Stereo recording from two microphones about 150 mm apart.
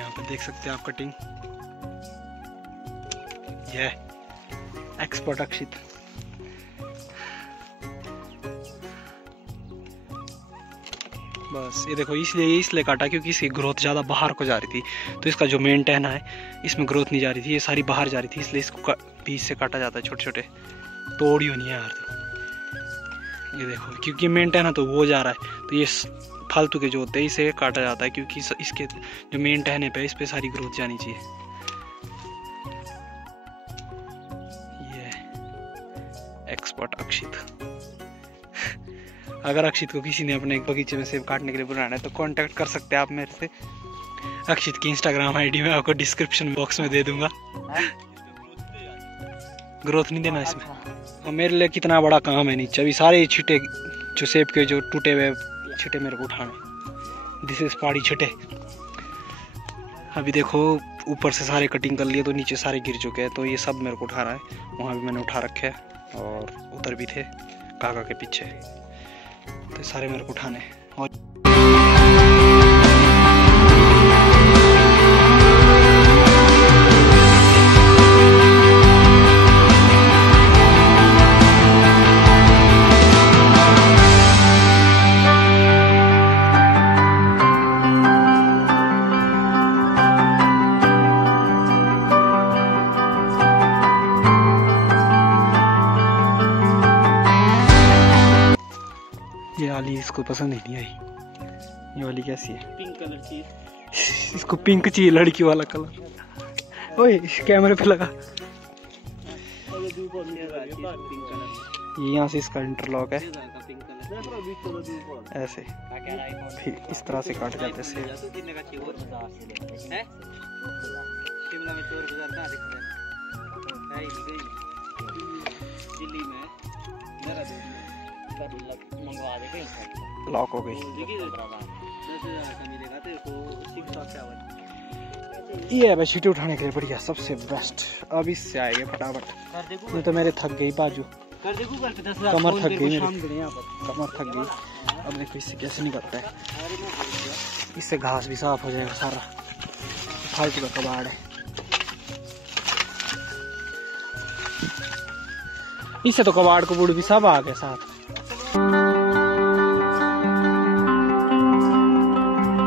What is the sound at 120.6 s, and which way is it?
Music, centre (ahead or behind).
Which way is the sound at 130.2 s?
5° right (ahead or behind).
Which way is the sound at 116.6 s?
15° right (ahead or behind).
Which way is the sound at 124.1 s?
Centre (ahead or behind).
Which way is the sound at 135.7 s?
35° right (ahead or behind).